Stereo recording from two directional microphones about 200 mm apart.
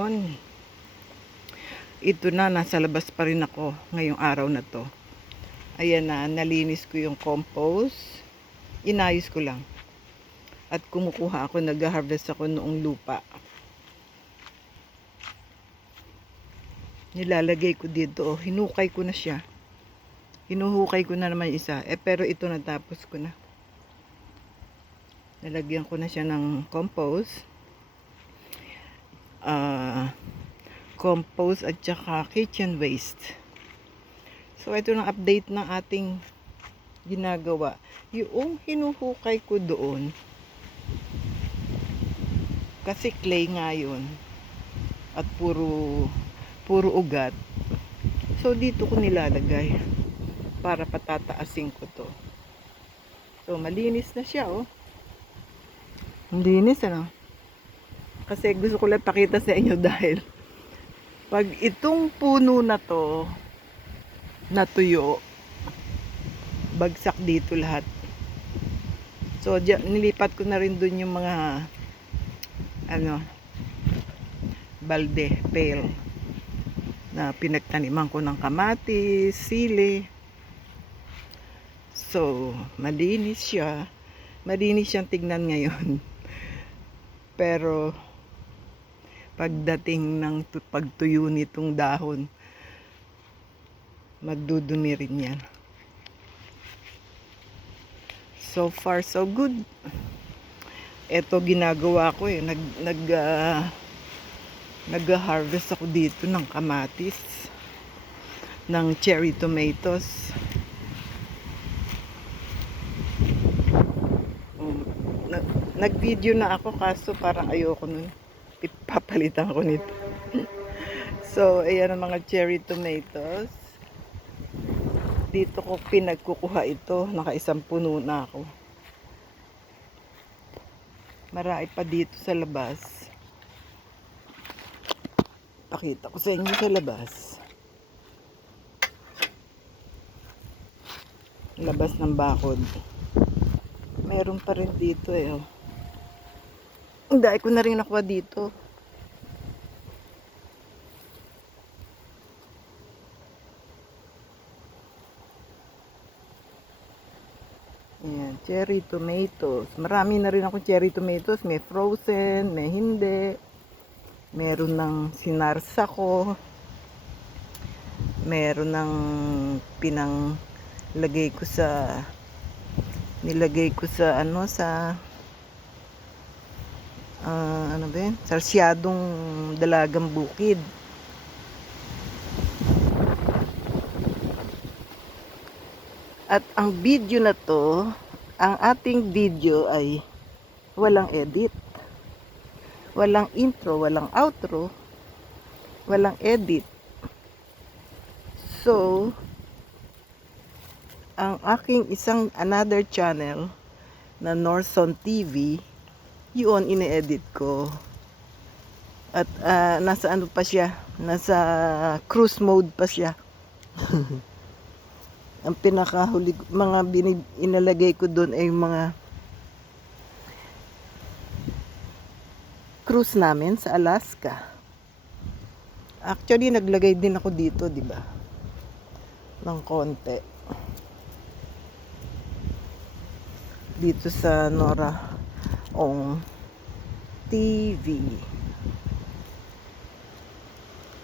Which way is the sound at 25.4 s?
5° left (ahead or behind).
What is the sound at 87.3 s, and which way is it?
Speech, centre (ahead or behind).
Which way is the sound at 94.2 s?
Centre (ahead or behind).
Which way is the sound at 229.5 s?
20° left (ahead or behind).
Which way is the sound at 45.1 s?
Centre (ahead or behind).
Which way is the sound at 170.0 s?
5° right (ahead or behind).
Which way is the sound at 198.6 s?
5° right (ahead or behind).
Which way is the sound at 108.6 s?
Centre (ahead or behind).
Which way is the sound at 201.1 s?
5° left (ahead or behind).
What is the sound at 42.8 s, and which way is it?
Speech, centre (ahead or behind).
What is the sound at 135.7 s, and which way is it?
Speech, 25° left (ahead or behind).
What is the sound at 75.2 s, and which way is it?
Speech, 10° right (ahead or behind).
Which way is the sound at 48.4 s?
5° right (ahead or behind).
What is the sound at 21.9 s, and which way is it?
Speech, centre (ahead or behind).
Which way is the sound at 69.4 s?
Centre (ahead or behind).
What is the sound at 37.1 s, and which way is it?
Speech, 5° left (ahead or behind).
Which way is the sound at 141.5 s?
30° left (ahead or behind).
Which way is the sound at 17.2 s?
Centre (ahead or behind).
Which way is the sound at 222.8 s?
25° right (ahead or behind).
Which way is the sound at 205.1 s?
40° left (ahead or behind).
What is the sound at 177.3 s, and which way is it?
Speech, 5° right (ahead or behind).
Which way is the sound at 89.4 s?
Centre (ahead or behind).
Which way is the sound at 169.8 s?
15° left (ahead or behind).